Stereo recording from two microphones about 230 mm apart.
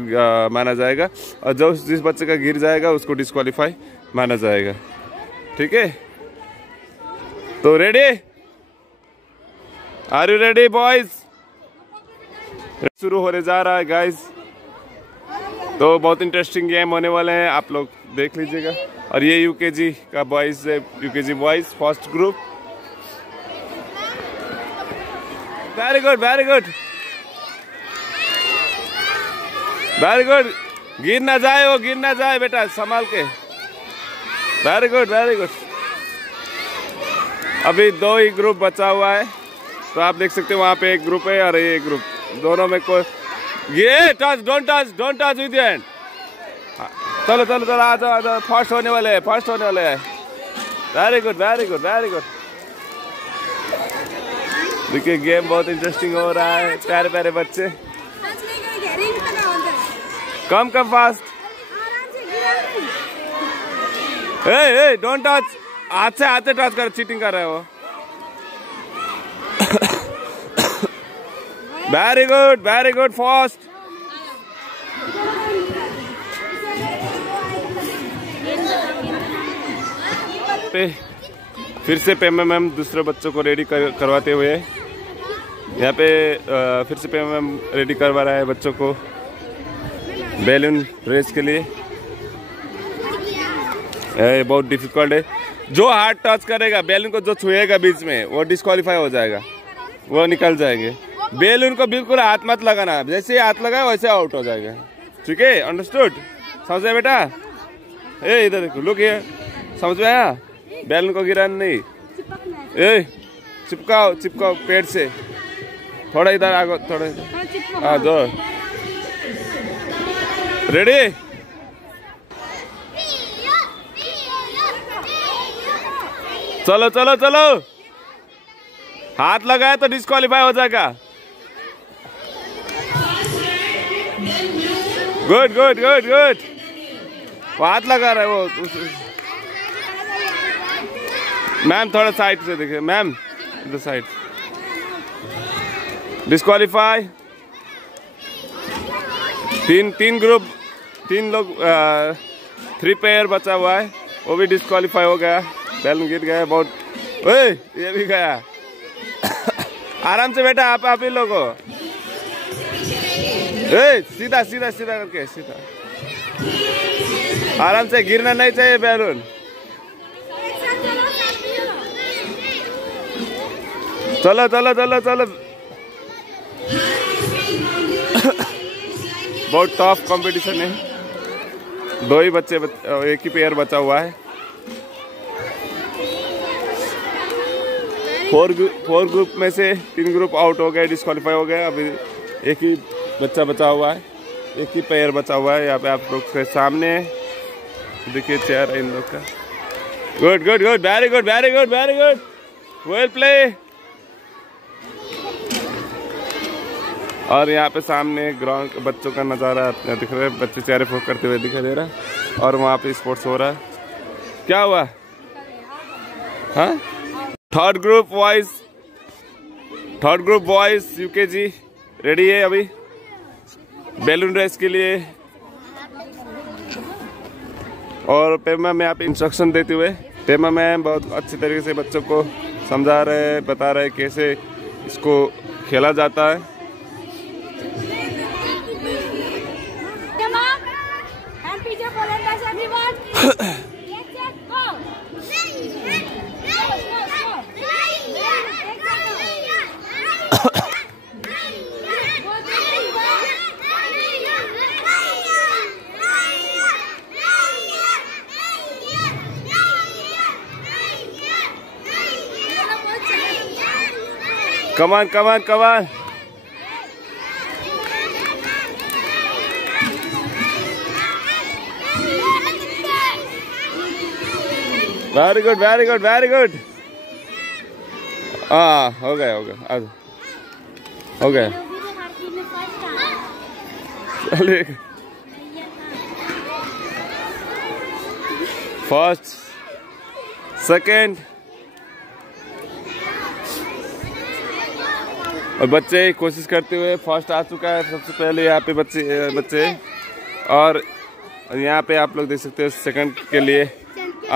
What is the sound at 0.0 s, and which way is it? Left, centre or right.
A man's voice, centre.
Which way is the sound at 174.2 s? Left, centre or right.
Centre.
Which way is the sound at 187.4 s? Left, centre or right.
Left.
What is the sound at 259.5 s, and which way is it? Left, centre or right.
Children playing, left.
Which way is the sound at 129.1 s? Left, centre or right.
Centre.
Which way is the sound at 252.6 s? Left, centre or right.
Right.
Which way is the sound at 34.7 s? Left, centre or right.
Centre.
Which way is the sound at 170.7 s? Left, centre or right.
Right.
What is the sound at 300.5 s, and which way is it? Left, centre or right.
Speech, centre.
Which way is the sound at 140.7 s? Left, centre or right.
Left.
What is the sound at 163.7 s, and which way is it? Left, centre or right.
Speech, centre.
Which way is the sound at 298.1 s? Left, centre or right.
Centre.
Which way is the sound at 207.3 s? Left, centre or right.
Centre.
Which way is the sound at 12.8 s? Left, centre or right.
Centre.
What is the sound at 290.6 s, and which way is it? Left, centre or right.
Speech, centre.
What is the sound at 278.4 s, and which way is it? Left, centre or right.
Speech, centre.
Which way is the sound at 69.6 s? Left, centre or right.
Centre.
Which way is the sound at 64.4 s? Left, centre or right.
Centre.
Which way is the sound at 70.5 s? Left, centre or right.
Centre.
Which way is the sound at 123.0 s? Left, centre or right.
Left.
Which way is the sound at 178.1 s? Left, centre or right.
Centre.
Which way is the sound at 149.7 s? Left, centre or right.
Centre.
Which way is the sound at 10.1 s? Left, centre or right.
Centre.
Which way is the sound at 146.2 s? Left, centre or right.
Centre.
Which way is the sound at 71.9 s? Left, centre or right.
Centre.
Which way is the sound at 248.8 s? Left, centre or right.
Left.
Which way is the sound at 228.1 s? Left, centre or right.
Centre.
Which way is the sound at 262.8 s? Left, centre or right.
Left.